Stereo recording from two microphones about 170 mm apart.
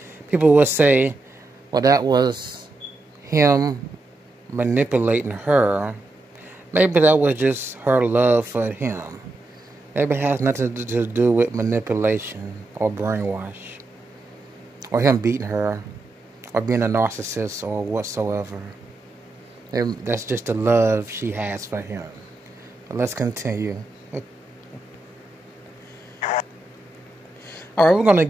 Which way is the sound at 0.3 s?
10° right (ahead or behind).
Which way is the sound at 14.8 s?
20° right (ahead or behind).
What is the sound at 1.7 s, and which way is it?
A man's voice, 20° right (ahead or behind).